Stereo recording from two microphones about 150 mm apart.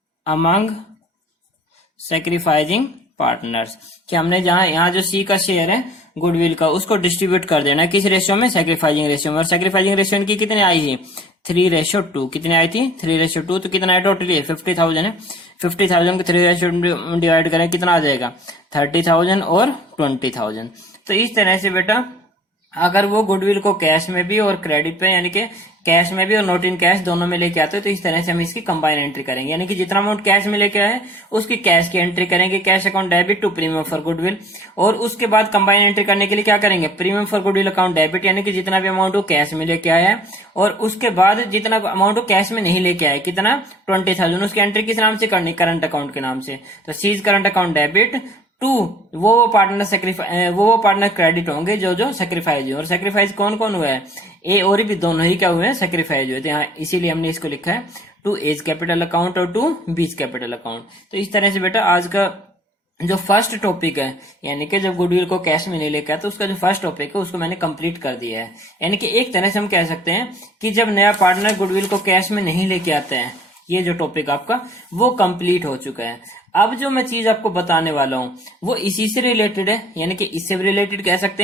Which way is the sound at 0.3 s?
45° left (ahead or behind).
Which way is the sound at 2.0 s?
40° left (ahead or behind).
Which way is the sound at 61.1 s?
35° left (ahead or behind).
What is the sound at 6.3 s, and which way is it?
Speech, 45° left (ahead or behind).